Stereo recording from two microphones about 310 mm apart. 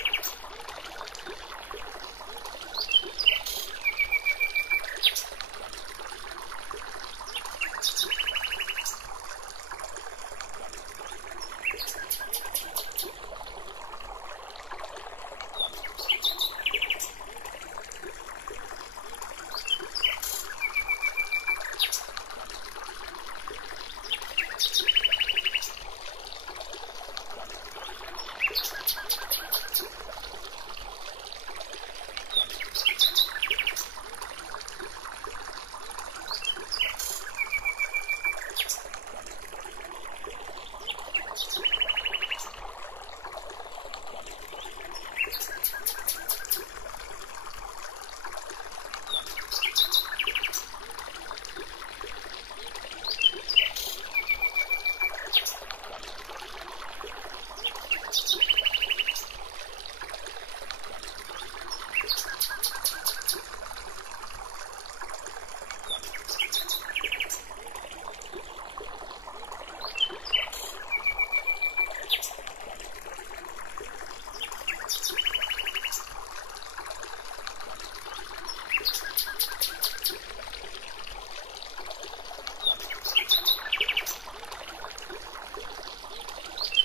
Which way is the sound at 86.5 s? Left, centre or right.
Centre.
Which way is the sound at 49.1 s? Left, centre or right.
Left.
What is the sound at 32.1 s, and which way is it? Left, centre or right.
Chirp, right.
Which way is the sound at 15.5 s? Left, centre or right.
Centre.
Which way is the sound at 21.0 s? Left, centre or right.
Left.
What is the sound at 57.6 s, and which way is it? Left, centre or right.
Bird, centre.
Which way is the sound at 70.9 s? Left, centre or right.
Centre.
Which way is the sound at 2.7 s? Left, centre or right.
Centre.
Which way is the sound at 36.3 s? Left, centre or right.
Right.